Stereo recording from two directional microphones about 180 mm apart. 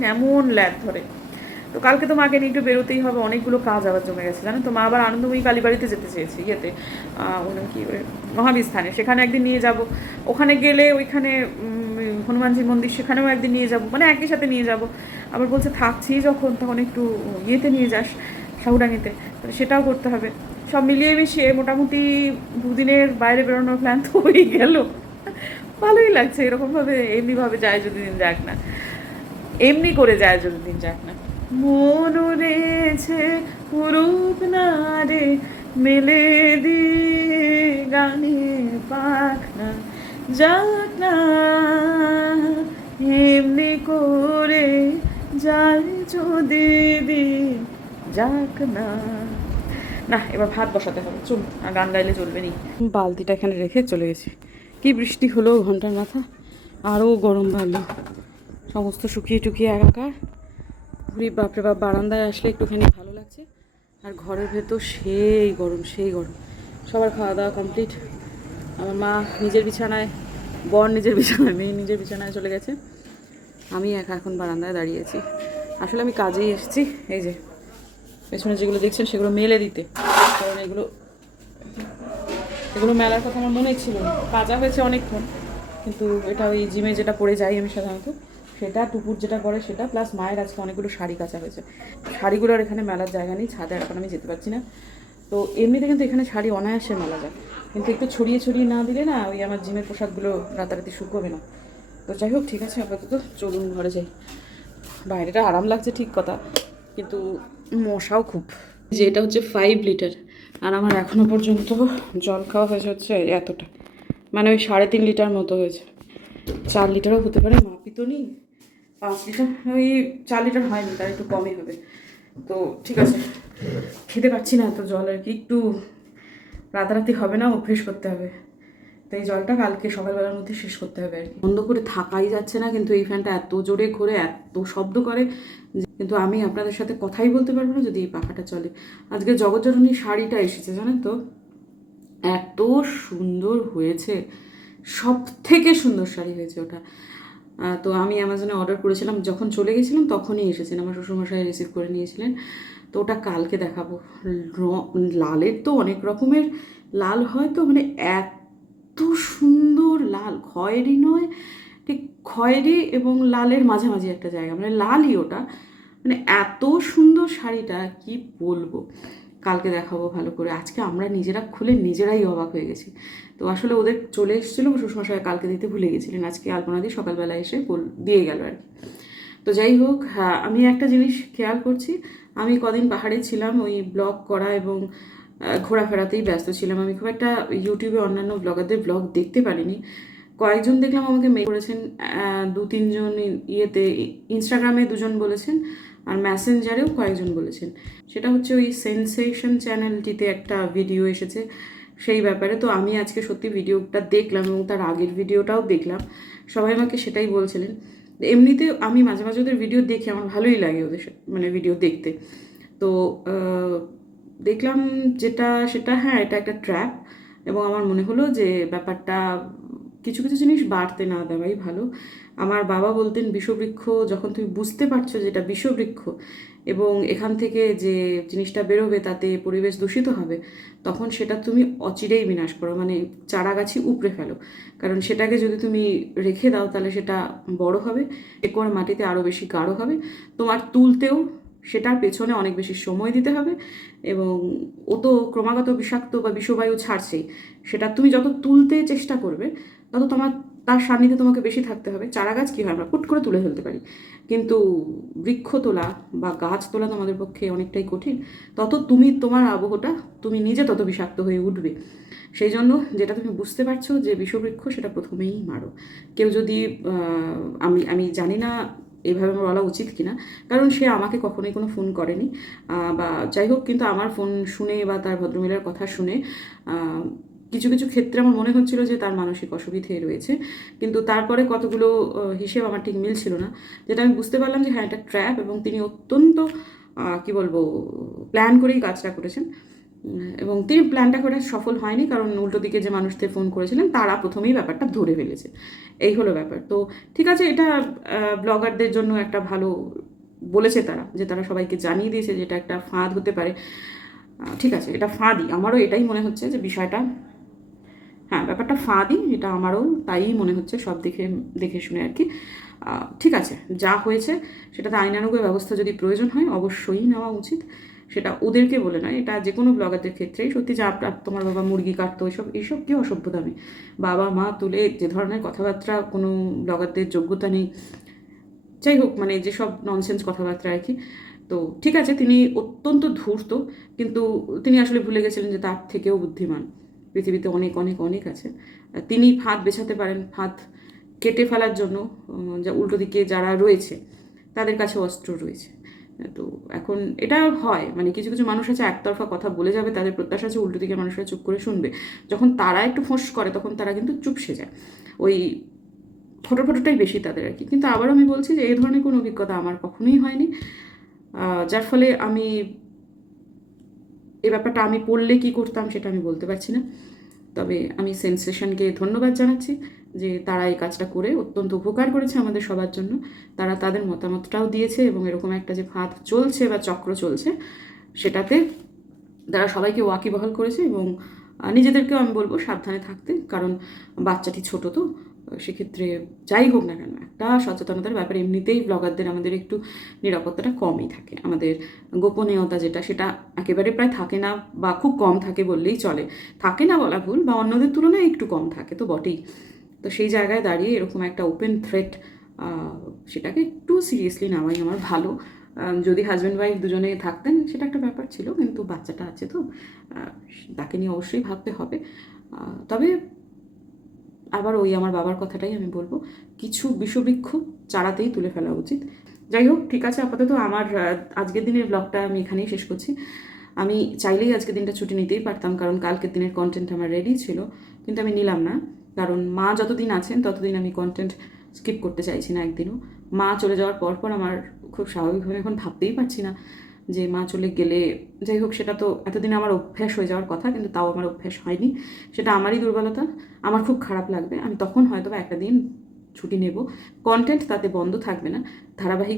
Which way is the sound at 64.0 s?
Centre (ahead or behind).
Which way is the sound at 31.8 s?
20° left (ahead or behind).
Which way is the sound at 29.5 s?
10° left (ahead or behind).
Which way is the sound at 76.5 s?
5° right (ahead or behind).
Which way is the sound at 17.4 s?
15° left (ahead or behind).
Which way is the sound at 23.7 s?
15° left (ahead or behind).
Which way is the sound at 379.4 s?
15° left (ahead or behind).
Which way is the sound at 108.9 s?
5° right (ahead or behind).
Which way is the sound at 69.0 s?
25° left (ahead or behind).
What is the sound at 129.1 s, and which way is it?
Speech, 15° left (ahead or behind).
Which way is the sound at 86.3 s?
30° left (ahead or behind).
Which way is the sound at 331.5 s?
20° left (ahead or behind).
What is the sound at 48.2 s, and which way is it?
Speech, 10° left (ahead or behind).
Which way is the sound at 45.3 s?
20° left (ahead or behind).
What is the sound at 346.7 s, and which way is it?
A woman's voice, 20° left (ahead or behind).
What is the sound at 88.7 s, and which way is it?
A woman's voice, 25° left (ahead or behind).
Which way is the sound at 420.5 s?
10° left (ahead or behind).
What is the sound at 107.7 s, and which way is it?
A woman's voice, 20° left (ahead or behind).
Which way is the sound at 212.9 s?
20° left (ahead or behind).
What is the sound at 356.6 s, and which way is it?
A woman's voice, 15° left (ahead or behind).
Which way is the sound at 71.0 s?
15° left (ahead or behind).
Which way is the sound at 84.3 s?
30° left (ahead or behind).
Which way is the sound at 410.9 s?
20° left (ahead or behind).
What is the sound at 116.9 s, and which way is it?
Speech, 40° left (ahead or behind).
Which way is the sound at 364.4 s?
20° left (ahead or behind).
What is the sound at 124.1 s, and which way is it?
Speech, 10° left (ahead or behind).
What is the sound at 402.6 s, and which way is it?
A woman's voice, 20° left (ahead or behind).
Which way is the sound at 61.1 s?
20° left (ahead or behind).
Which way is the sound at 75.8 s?
15° right (ahead or behind).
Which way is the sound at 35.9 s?
15° left (ahead or behind).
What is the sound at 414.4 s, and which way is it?
Speech, 20° left (ahead or behind).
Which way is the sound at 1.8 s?
10° left (ahead or behind).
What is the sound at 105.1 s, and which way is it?
Speech, 15° left (ahead or behind).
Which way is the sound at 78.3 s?
30° left (ahead or behind).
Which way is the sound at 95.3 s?
20° left (ahead or behind).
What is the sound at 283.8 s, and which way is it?
A woman's voice, 20° left (ahead or behind).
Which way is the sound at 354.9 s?
20° left (ahead or behind).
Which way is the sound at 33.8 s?
20° left (ahead or behind).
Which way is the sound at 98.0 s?
20° left (ahead or behind).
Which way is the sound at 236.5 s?
20° left (ahead or behind).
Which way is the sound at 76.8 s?
15° left (ahead or behind).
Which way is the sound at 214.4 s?
20° left (ahead or behind).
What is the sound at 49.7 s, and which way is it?
Speech, 10° left (ahead or behind).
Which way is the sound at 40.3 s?
20° left (ahead or behind).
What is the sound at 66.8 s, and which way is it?
Speech, 20° left (ahead or behind).